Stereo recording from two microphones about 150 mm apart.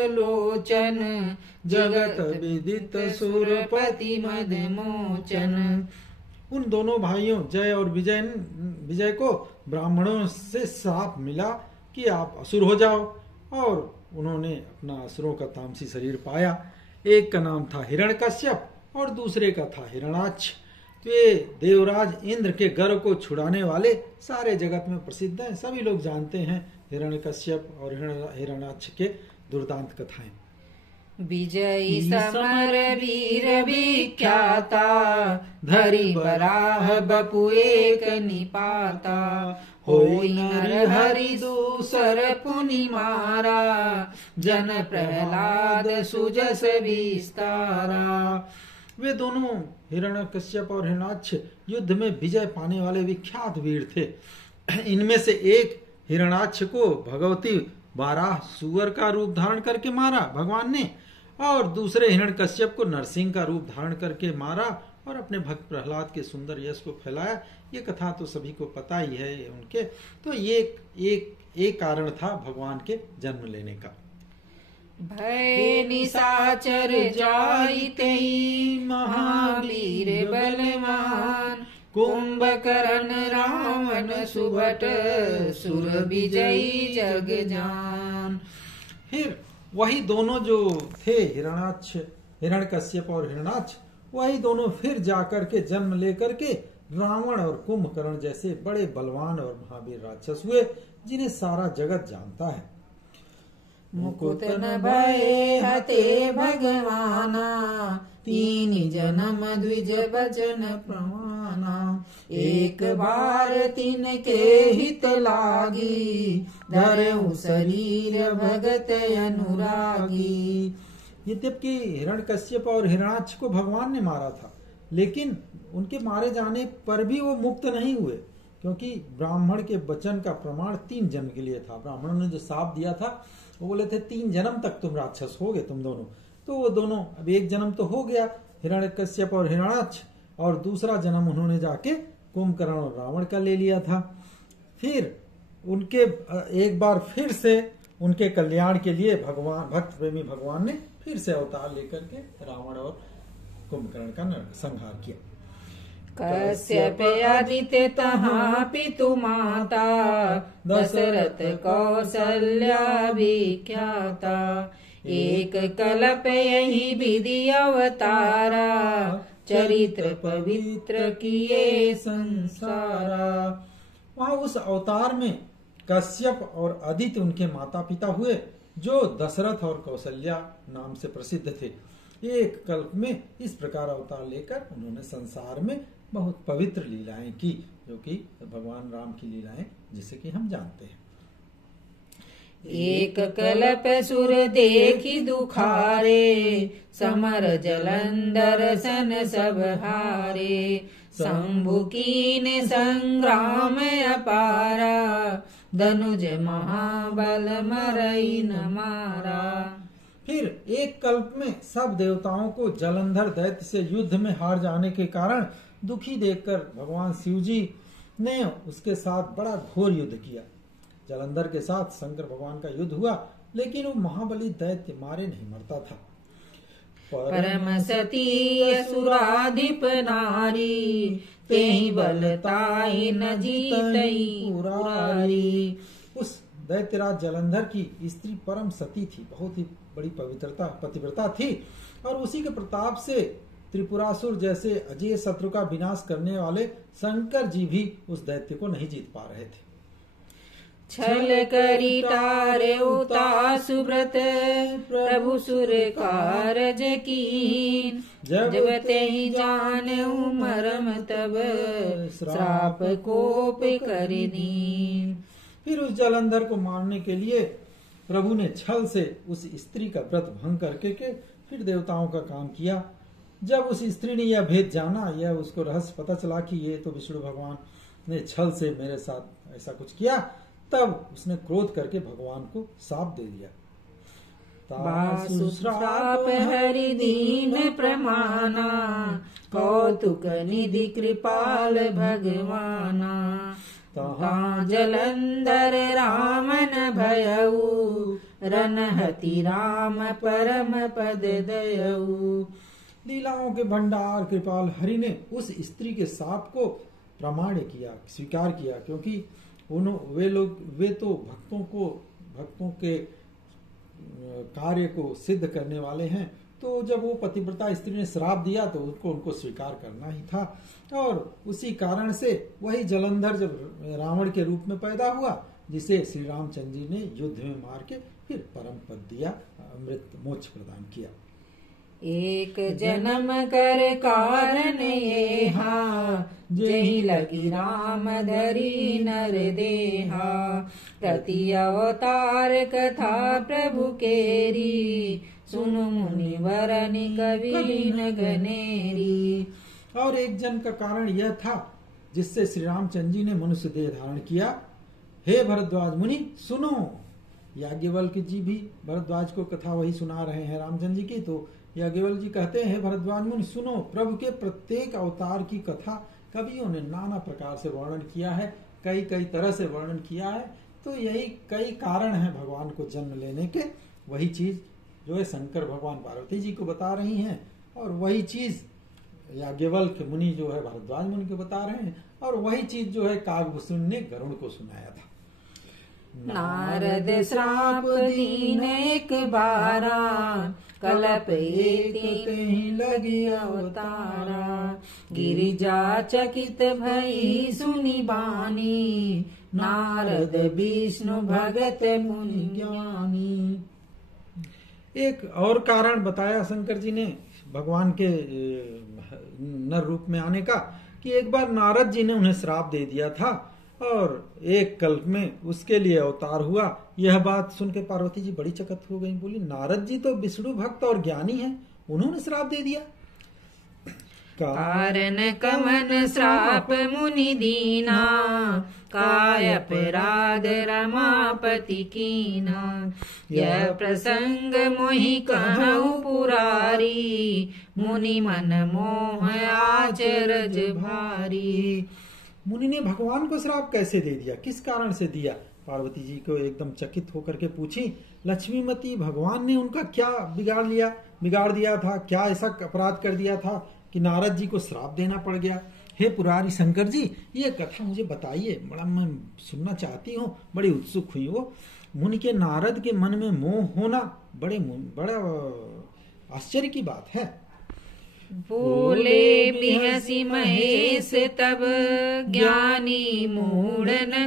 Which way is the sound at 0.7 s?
20° right (ahead or behind).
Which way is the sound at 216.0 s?
50° left (ahead or behind).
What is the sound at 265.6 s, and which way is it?
A woman's voice, 55° left (ahead or behind).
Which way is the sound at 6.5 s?
50° left (ahead or behind).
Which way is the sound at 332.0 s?
15° right (ahead or behind).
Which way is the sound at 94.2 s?
45° left (ahead or behind).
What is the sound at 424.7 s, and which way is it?
Mantra, centre (ahead or behind).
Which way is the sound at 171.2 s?
10° right (ahead or behind).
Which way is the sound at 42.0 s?
15° right (ahead or behind).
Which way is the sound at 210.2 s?
50° left (ahead or behind).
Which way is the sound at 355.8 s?
55° left (ahead or behind).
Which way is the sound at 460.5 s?
45° left (ahead or behind).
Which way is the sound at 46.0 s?
50° left (ahead or behind).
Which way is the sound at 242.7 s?
50° left (ahead or behind).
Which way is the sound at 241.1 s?
50° left (ahead or behind).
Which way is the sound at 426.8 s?
Centre (ahead or behind).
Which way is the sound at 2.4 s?
40° left (ahead or behind).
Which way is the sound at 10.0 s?
50° left (ahead or behind).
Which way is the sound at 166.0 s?
5° right (ahead or behind).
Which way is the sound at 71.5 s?
45° left (ahead or behind).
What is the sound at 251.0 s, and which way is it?
Mantra, 5° right (ahead or behind).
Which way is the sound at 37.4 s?
20° right (ahead or behind).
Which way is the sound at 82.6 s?
15° right (ahead or behind).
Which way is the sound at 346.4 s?
15° right (ahead or behind).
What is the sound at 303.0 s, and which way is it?
Speech, 45° left (ahead or behind).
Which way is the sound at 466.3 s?
65° left (ahead or behind).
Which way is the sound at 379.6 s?
50° left (ahead or behind).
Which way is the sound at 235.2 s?
50° left (ahead or behind).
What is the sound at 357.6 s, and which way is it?
Speech, 60° left (ahead or behind).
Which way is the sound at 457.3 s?
70° left (ahead or behind).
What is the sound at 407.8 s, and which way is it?
Speech, 60° left (ahead or behind).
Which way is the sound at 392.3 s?
65° left (ahead or behind).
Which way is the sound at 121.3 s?
45° left (ahead or behind).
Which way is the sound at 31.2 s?
15° right (ahead or behind).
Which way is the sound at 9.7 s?
35° left (ahead or behind).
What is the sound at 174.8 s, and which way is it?
Speech, 45° left (ahead or behind).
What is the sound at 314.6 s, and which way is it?
Speech, 50° left (ahead or behind).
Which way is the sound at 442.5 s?
55° left (ahead or behind).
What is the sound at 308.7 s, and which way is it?
Speech, 55° left (ahead or behind).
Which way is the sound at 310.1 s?
55° left (ahead or behind).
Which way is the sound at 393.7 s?
15° right (ahead or behind).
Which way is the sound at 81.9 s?
50° left (ahead or behind).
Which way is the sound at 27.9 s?
35° left (ahead or behind).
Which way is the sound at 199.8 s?
Centre (ahead or behind).